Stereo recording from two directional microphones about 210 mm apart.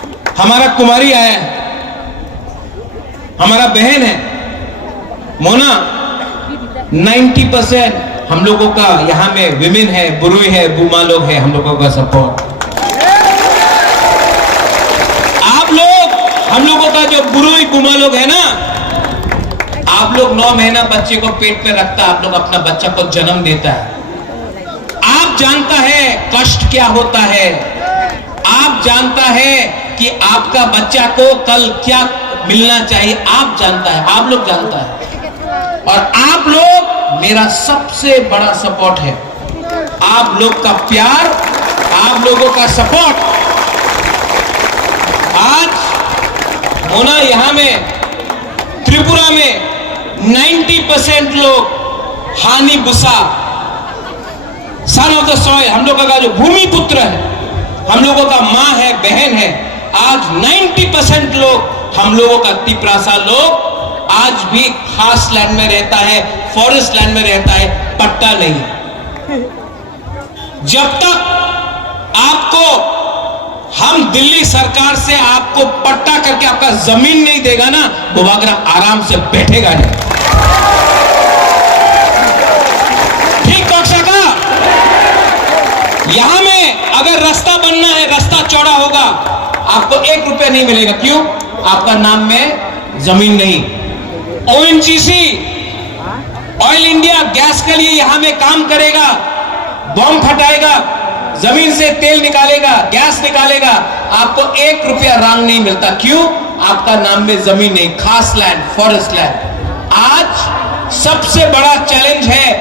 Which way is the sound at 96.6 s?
30° left (ahead or behind).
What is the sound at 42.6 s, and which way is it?
A man's voice, 40° left (ahead or behind).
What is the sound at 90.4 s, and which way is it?
A man's voice, 30° left (ahead or behind).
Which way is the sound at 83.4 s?
35° left (ahead or behind).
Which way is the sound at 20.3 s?
35° left (ahead or behind).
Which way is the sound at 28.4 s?
40° left (ahead or behind).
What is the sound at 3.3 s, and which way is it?
A man's voice, 35° left (ahead or behind).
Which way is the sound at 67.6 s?
35° left (ahead or behind).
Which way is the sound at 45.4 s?
35° left (ahead or behind).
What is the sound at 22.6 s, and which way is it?
A man's voice, 35° left (ahead or behind).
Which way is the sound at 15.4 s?
35° left (ahead or behind).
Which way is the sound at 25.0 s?
35° left (ahead or behind).